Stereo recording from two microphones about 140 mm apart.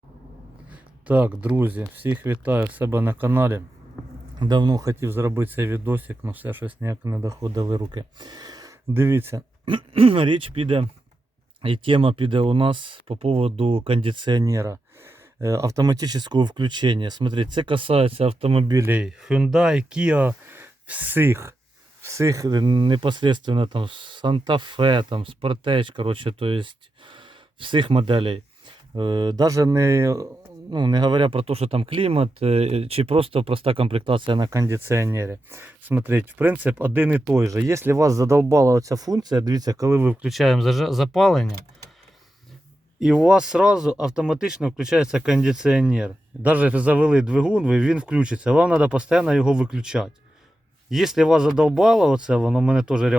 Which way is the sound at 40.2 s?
Centre (ahead or behind).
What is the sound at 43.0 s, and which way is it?
Speech, 5° right (ahead or behind).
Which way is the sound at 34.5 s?
20° right (ahead or behind).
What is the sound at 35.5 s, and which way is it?
Speech, 15° right (ahead or behind).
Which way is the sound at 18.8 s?
10° right (ahead or behind).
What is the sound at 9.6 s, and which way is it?
Speech, 40° right (ahead or behind).